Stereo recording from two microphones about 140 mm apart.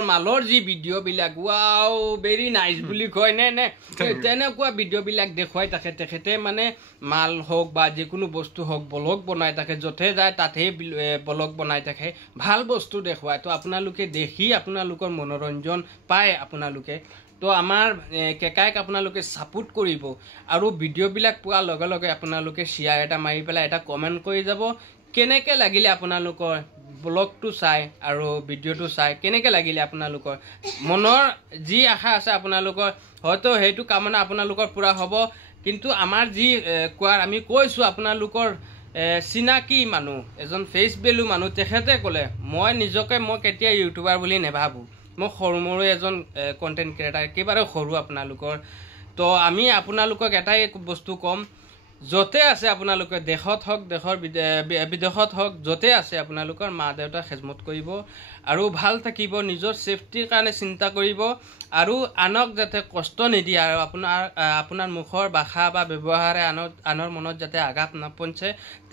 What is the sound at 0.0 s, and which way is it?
A man's voice, 20° right (ahead or behind).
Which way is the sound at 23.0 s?
20° right (ahead or behind).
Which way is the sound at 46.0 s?
15° right (ahead or behind).